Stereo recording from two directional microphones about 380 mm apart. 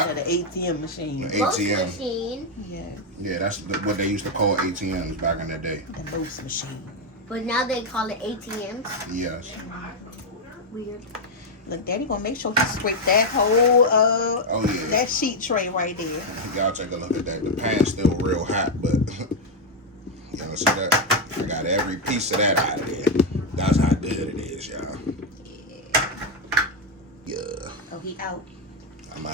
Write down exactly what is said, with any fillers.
At the A T M machine. The A T M machine. Yeah. Yeah, that's the, what they used to call A T Ms back in the day. The Lowe's machine. But now they call it A T Ms? Yes. Weird. Look, Daddy gonna make sure he scrape that whole uh oh, yeah. that sheet tray right there. Y'all take a look at that. The pan's still real hot, but y'all see that? I got every piece of that out of there. That's how good it is, y'all. Yeah. Yeah. Oh, he out.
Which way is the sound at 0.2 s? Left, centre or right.
Left.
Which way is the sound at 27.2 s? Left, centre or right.
Centre.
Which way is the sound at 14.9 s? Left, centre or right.
Left.